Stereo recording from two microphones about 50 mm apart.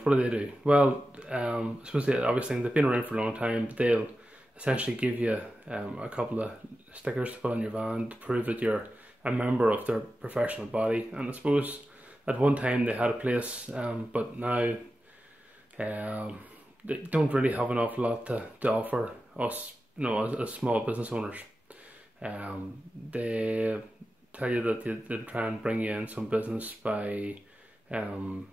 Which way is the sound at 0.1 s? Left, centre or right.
Right.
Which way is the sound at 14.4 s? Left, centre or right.
Right.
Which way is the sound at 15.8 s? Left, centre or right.
Right.